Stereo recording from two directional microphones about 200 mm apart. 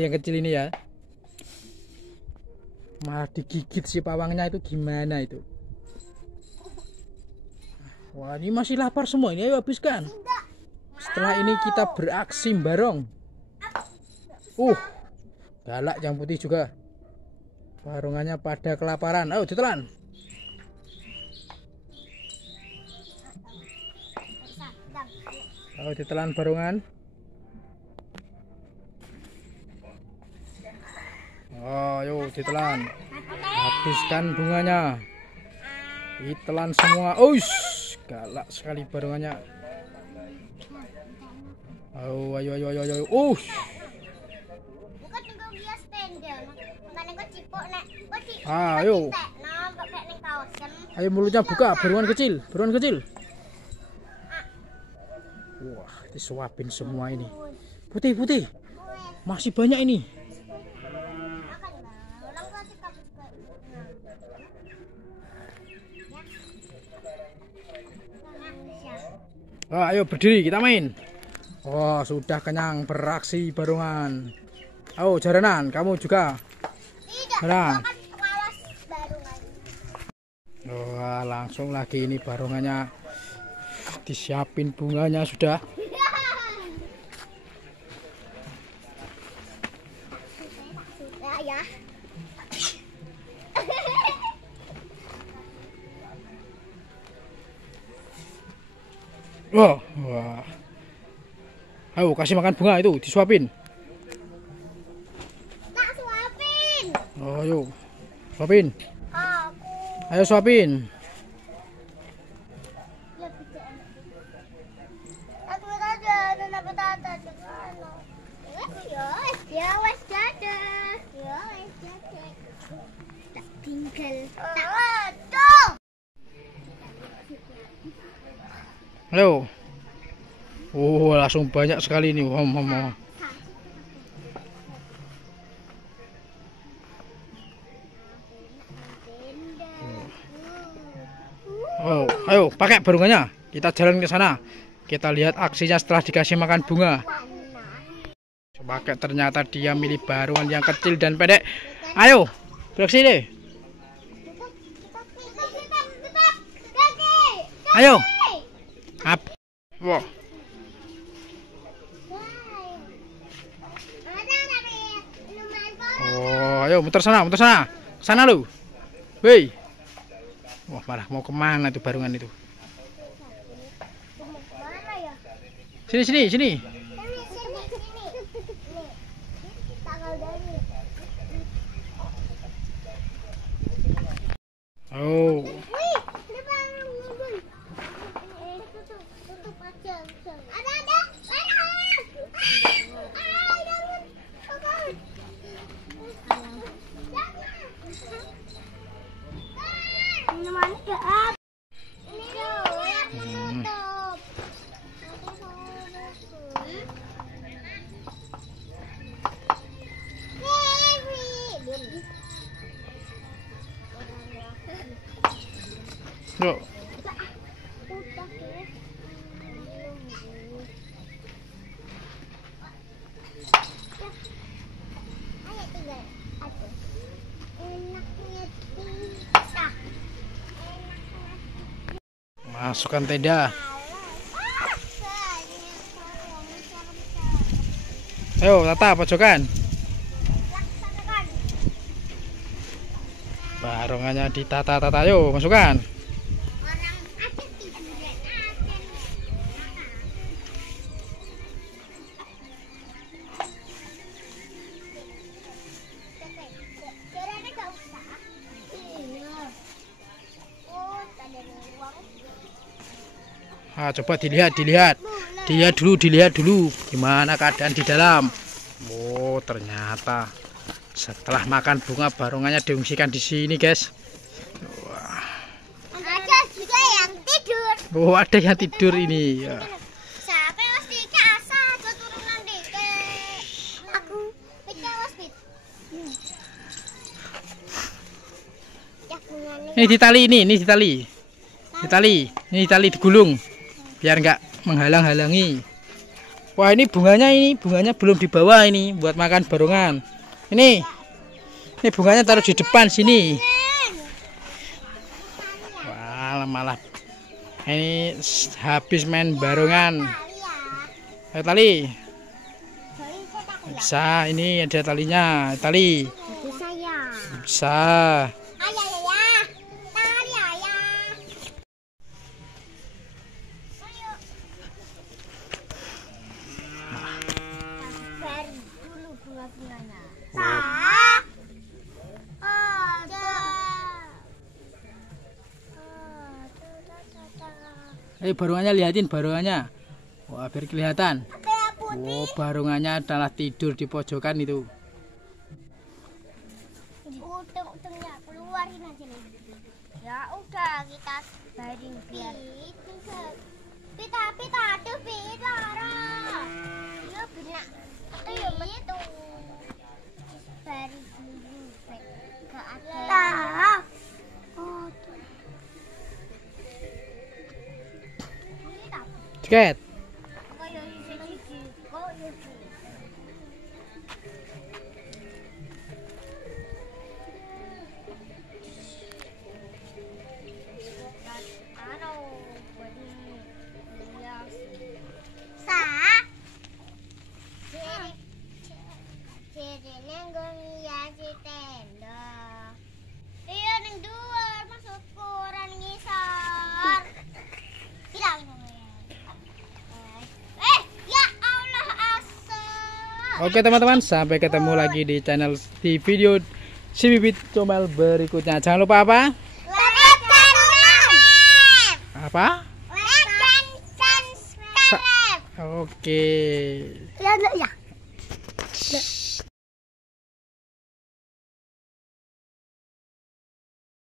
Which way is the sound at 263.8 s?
Centre (ahead or behind).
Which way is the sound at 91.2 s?
35° left (ahead or behind).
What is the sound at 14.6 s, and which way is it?
Speech, 20° left (ahead or behind).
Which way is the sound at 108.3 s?
Centre (ahead or behind).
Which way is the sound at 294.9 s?
15° left (ahead or behind).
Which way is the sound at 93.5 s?
30° left (ahead or behind).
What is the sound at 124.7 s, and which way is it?
Children playing, 5° right (ahead or behind).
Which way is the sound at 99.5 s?
5° right (ahead or behind).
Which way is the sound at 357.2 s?
10° right (ahead or behind).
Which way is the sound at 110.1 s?
Centre (ahead or behind).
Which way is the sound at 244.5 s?
Centre (ahead or behind).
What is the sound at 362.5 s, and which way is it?
Babbling, centre (ahead or behind).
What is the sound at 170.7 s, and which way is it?
Speech, 5° left (ahead or behind).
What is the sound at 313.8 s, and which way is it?
Speech, 5° right (ahead or behind).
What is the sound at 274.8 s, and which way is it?
Whispering, 5° left (ahead or behind).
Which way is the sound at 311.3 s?
5° right (ahead or behind).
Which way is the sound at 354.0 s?
5° left (ahead or behind).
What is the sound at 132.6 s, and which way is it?
Speech, 20° left (ahead or behind).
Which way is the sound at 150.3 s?
15° left (ahead or behind).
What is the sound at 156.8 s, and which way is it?
Children playing, 20° left (ahead or behind).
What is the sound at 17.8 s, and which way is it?
Speech, 20° left (ahead or behind).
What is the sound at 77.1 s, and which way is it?
Children playing, centre (ahead or behind).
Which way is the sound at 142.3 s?
5° right (ahead or behind).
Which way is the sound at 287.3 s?
5° right (ahead or behind).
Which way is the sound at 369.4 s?
Centre (ahead or behind).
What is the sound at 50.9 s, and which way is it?
Speech, 15° left (ahead or behind).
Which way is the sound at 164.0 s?
30° left (ahead or behind).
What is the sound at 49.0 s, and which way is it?
Children playing, 15° right (ahead or behind).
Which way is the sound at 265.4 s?
Centre (ahead or behind).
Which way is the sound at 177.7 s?
5° left (ahead or behind).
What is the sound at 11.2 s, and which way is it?
Speech, 25° left (ahead or behind).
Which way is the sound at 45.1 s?
10° right (ahead or behind).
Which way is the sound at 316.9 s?
10° right (ahead or behind).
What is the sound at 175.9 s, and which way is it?
Speech, 5° right (ahead or behind).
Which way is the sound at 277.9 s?
Centre (ahead or behind).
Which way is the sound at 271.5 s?
5° left (ahead or behind).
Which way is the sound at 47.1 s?
10° right (ahead or behind).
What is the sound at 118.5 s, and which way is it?
Children playing, 25° left (ahead or behind).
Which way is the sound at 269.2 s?
5° left (ahead or behind).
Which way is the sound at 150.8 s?
5° right (ahead or behind).